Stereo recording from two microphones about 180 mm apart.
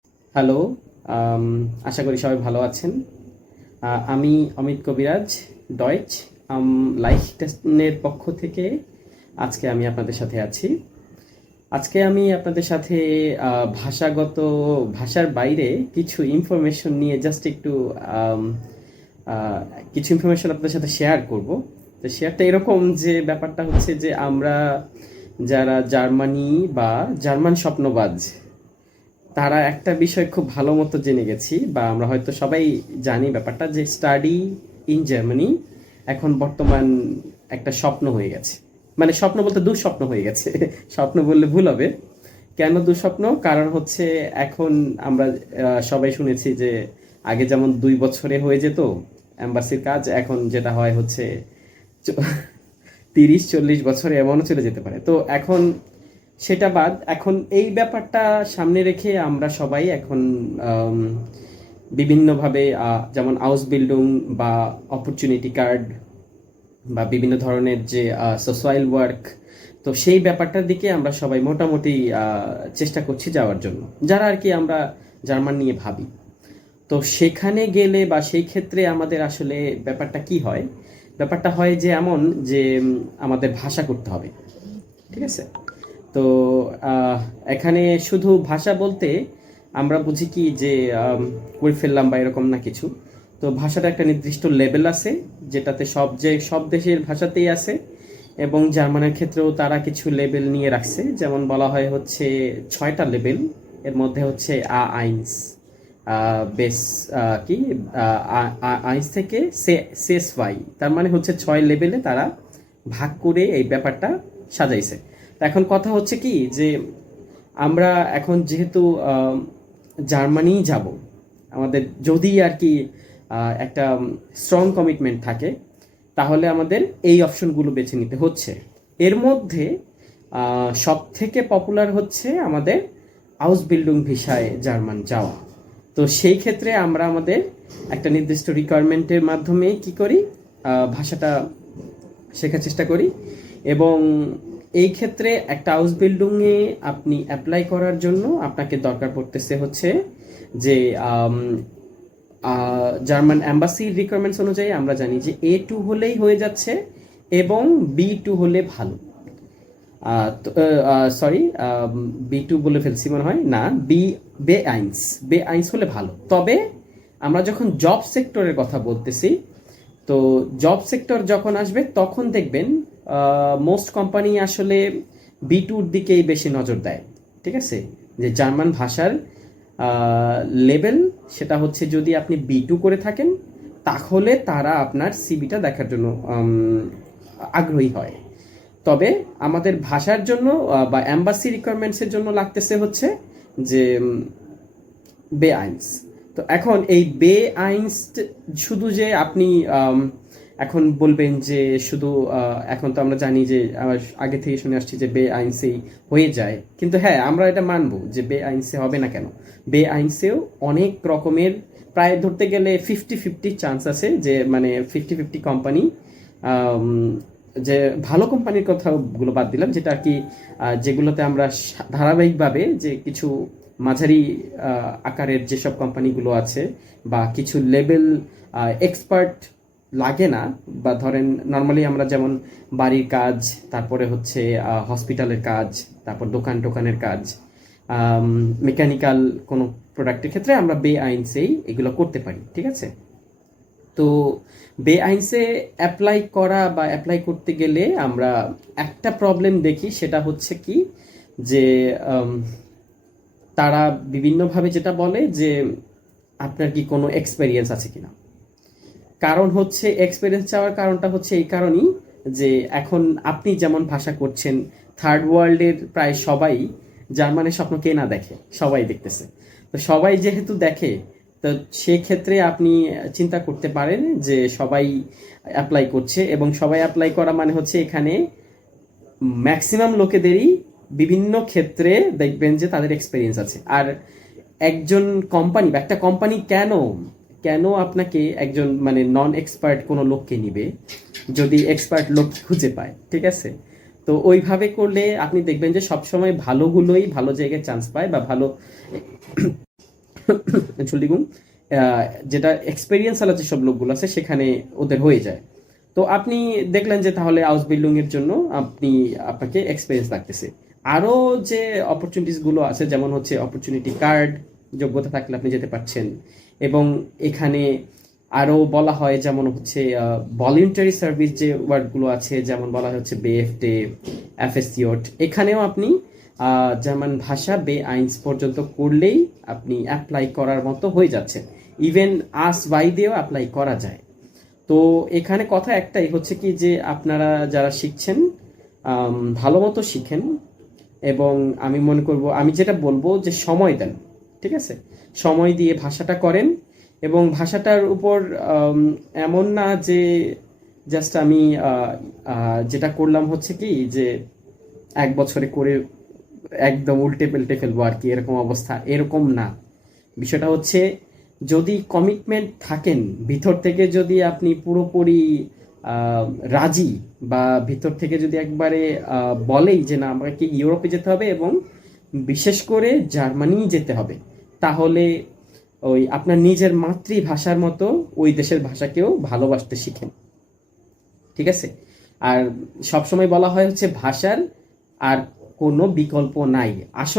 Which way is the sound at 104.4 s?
10° right (ahead or behind).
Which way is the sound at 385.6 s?
10° right (ahead or behind).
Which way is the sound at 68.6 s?
10° right (ahead or behind).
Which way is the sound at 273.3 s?
15° right (ahead or behind).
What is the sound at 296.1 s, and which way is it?
Speech, 10° right (ahead or behind).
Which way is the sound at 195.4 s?
10° right (ahead or behind).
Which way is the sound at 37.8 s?
10° right (ahead or behind).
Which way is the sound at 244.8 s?
5° right (ahead or behind).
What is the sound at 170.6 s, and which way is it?
Speech, 10° right (ahead or behind).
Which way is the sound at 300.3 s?
10° right (ahead or behind).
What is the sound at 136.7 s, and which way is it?
Speech, 10° right (ahead or behind).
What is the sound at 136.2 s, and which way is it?
Speech, 10° right (ahead or behind).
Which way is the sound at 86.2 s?
15° right (ahead or behind).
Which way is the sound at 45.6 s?
15° right (ahead or behind).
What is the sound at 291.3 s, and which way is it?
Speech, 10° right (ahead or behind).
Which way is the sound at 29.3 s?
10° right (ahead or behind).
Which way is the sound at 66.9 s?
10° right (ahead or behind).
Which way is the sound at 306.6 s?
10° right (ahead or behind).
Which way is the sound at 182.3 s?
10° right (ahead or behind).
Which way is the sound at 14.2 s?
20° right (ahead or behind).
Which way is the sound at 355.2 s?
10° right (ahead or behind).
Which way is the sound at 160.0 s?
10° right (ahead or behind).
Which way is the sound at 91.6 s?
10° right (ahead or behind).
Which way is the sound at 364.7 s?
20° right (ahead or behind).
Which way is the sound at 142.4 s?
10° right (ahead or behind).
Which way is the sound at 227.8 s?
10° right (ahead or behind).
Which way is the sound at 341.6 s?
15° right (ahead or behind).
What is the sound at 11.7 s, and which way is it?
Speech, 10° right (ahead or behind).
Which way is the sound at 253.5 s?
10° right (ahead or behind).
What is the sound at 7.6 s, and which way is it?
Speech, 10° right (ahead or behind).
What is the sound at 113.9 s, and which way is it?
Speech, 10° right (ahead or behind).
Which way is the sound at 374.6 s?
15° right (ahead or behind).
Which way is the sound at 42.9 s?
10° right (ahead or behind).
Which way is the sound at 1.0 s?
15° right (ahead or behind).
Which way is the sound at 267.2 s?
10° right (ahead or behind).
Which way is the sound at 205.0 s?
10° right (ahead or behind).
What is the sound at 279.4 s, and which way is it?
Speech, 10° right (ahead or behind).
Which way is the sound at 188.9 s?
10° right (ahead or behind).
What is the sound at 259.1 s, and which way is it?
Speech, 10° right (ahead or behind).